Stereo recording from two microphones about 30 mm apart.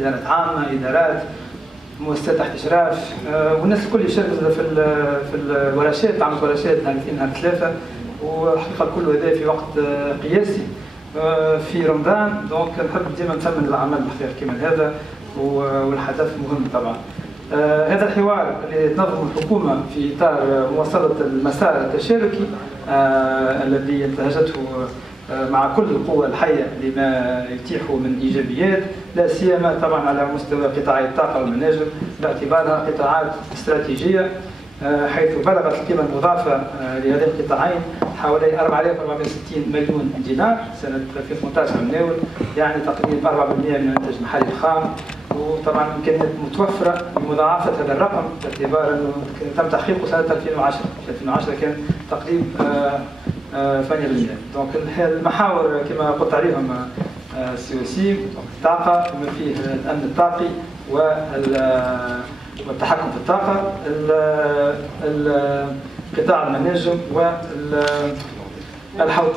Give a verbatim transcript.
إدارات عامة، إدارات، مؤسسات تحت إشراف، والناس الكل يشاركوا في في الورشات، تعمل ورشات نهار نهار ثلاثة، والحقيقة الكل هذا في وقت قياسي في رمضان، دونك نحب ديما نثمن العمل الحقيقي كما هذا، والحدث مهم طبعا. هذا الحوار اللي تنظمه الحكومة في إطار مواصلة المسار التشاركي الذي انتهجته مع كل القوى الحية لما يتيحه من إيجابيات، لا سيما طبعا على مستوى قطاعي الطاقة والمناجم باعتبارها قطاعات استراتيجية، حيث بلغت القيمة المضافة لهذين القطاعين حوالي أربعة آلاف وأربعمائة وستين مليون دينار سنة ألفين وثمانية عشر عمناول، يعني تقريبا أربعة بالمئة من الإنتاج المحلي الخام، وطبعا إمكانيات متوفرة لمضاعفة هذا الرقم باعتبار أنه تم تحقيقه سنة ألفين وعشرة، ألفين وعشرة كان تقريبا ثمانية بالمئة. دونك المحاور كما قلت عليهم السي او سي الطاقة بما فيه الأمن الطاقي والتحكم في الطاقة، قطاع المناجم والحوض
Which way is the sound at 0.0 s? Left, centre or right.
Centre.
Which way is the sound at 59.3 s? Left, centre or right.
Centre.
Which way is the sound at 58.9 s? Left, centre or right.
Left.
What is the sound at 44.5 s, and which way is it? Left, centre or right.
A man's voice, centre.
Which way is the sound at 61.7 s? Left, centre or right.
Centre.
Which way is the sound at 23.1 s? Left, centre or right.
Centre.